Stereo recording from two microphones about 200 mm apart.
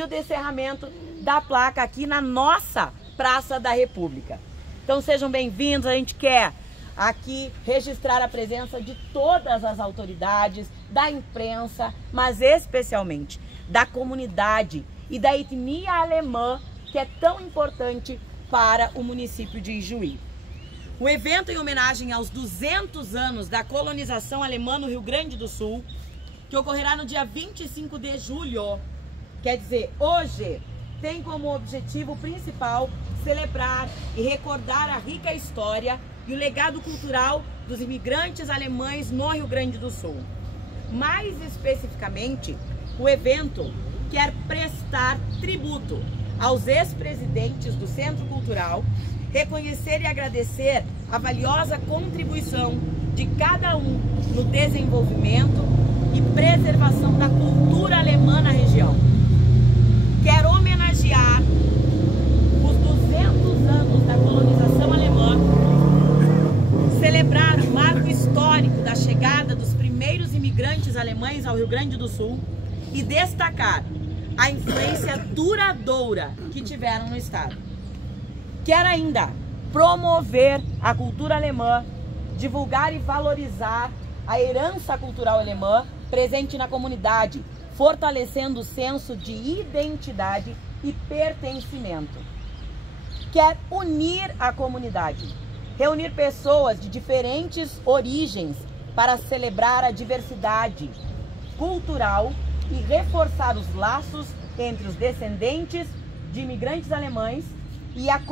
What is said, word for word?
o descerramento da placa aqui na nossa Praça da República. Então sejam bem-vindos, a gente quer aqui registrar a presença de todas as autoridades, da imprensa, mas especialmente da comunidade e da etnia alemã, que é tão importante para o município de Ijuí. O evento em homenagem aos duzentos anos da colonização alemã no Rio Grande do Sul, que ocorrerá no dia vinte e cinco de julho, quer dizer, hoje, tem como objetivo principal celebrar e recordar a rica história e o legado cultural dos imigrantes alemães no Rio Grande do Sul. Mais especificamente, o evento quer prestar tributo aos ex-presidentes do Centro Cultural, reconhecer e agradecer a valiosa contribuição de cada um no desenvolvimento e preservação da cultura alemã na região. Quer homenagear os duzentos anos da colonização alemã, celebrar o marco histórico da chegada dos primeiros imigrantes alemães ao Rio Grande do Sul e destacar a influência duradoura que tiveram no estado. Quer ainda promover a cultura alemã, divulgar e valorizar a herança cultural alemã presente na comunidade, fortalecendo o senso de identidade e pertencimento. Quer unir a comunidade, reunir pessoas de diferentes origens para celebrar a diversidade cultural e reforçar os laços entre os descendentes de imigrantes alemães e a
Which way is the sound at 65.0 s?
30° right (ahead or behind).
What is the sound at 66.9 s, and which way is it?
Vehicle, 45° right (ahead or behind).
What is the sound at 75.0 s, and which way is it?
Speech, 60° right (ahead or behind).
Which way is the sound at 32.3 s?
20° left (ahead or behind).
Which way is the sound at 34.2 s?
35° left (ahead or behind).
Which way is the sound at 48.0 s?
50° left (ahead or behind).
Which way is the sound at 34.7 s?
20° left (ahead or behind).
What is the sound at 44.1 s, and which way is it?
A woman's voice, 65° left (ahead or behind).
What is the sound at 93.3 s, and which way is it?
A woman's voice, 20° right (ahead or behind).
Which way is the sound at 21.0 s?
65° right (ahead or behind).